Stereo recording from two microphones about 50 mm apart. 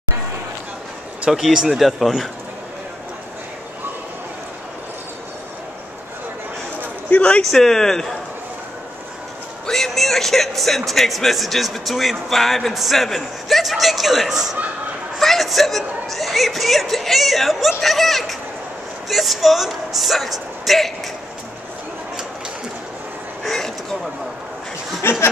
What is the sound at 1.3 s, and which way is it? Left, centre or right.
A man's voice, centre.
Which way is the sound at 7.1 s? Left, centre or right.
Left.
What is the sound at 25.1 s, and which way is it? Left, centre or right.
Speech, left.